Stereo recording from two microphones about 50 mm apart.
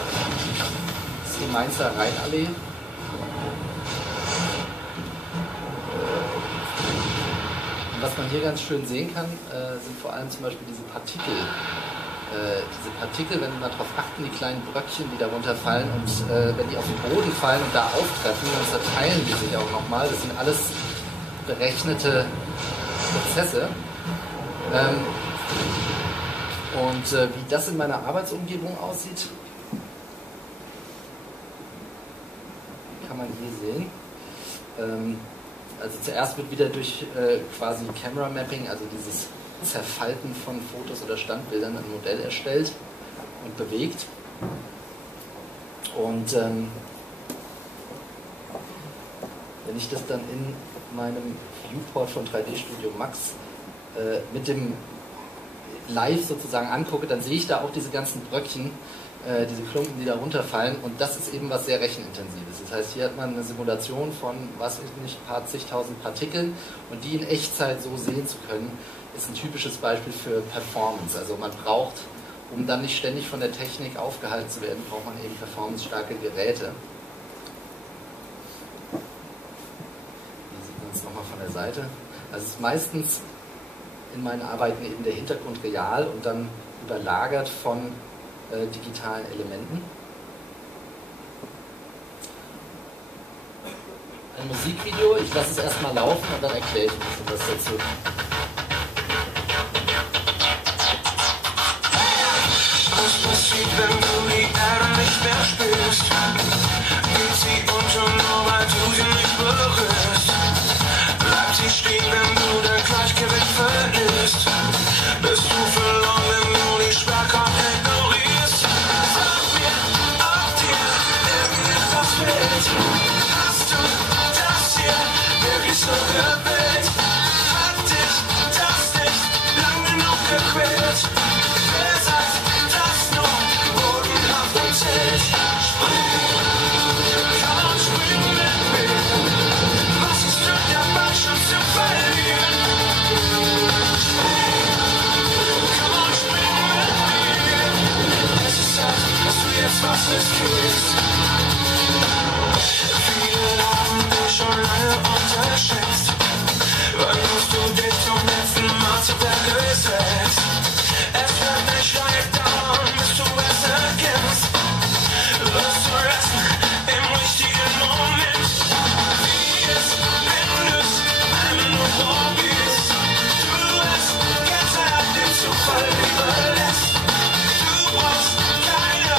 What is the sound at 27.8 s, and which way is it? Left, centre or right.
Speech, centre.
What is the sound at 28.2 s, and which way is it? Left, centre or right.
Speech, right.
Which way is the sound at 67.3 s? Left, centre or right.
Right.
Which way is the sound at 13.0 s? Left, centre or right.
Right.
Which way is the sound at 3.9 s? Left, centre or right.
Right.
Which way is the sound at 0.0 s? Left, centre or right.
Right.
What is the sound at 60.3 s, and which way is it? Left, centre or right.
Speech, right.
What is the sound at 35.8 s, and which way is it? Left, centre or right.
Speech, right.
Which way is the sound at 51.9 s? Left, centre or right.
Right.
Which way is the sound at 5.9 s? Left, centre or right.
Right.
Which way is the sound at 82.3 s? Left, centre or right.
Right.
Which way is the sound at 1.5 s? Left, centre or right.
Right.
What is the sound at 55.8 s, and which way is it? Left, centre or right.
Speech, right.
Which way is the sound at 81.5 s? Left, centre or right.
Right.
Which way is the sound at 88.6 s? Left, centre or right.
Right.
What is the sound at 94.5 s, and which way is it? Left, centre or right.
Television, right.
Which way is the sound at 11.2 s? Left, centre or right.
Right.